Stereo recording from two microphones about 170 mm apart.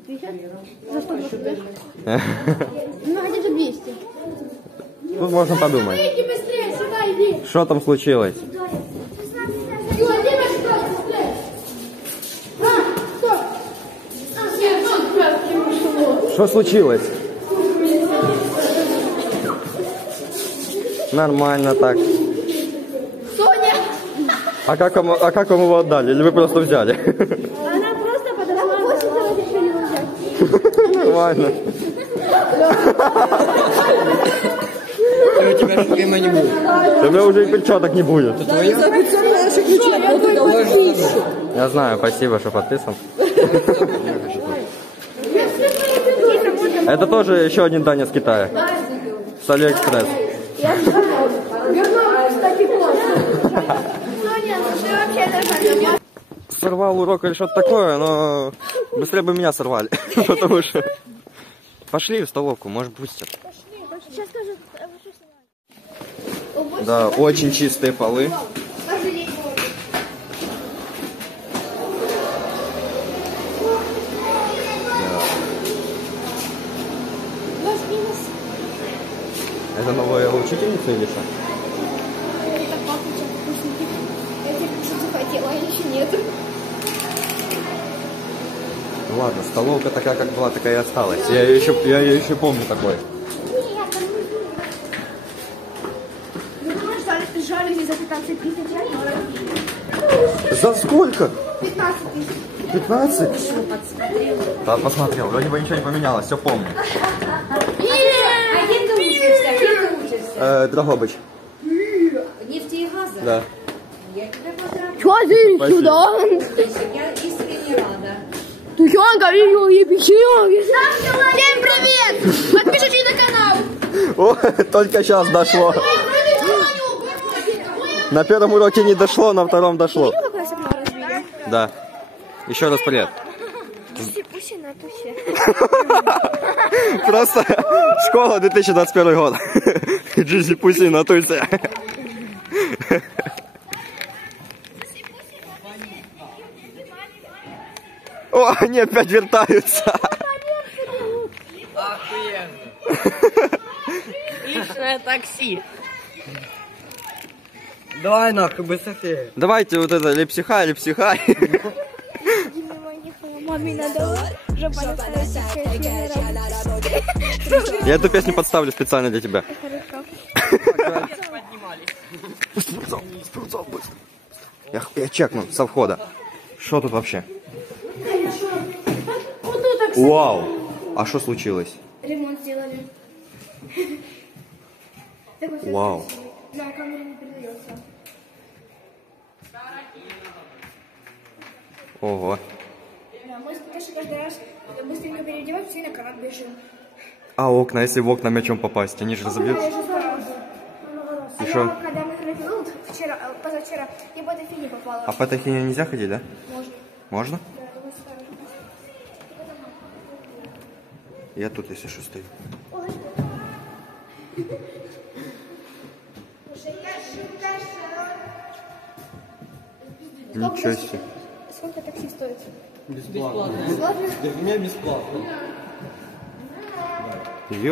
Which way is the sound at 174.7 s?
Centre (ahead or behind).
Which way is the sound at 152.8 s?
10° left (ahead or behind).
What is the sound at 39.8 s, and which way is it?
Chatter, 30° left (ahead or behind).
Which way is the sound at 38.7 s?
75° right (ahead or behind).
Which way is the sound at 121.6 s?
20° right (ahead or behind).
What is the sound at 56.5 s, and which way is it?
Speech, 10° right (ahead or behind).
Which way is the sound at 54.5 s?
5° left (ahead or behind).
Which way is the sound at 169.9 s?
5° right (ahead or behind).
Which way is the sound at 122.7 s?
75° right (ahead or behind).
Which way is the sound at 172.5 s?
25° right (ahead or behind).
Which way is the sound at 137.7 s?
15° right (ahead or behind).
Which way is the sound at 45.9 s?
5° right (ahead or behind).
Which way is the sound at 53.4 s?
25° left (ahead or behind).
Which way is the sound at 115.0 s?
15° right (ahead or behind).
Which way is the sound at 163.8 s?
Centre (ahead or behind).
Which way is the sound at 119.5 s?
35° right (ahead or behind).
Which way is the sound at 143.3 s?
75° right (ahead or behind).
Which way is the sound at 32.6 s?
15° left (ahead or behind).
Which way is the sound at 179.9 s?
15° right (ahead or behind).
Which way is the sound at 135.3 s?
10° left (ahead or behind).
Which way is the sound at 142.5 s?
Centre (ahead or behind).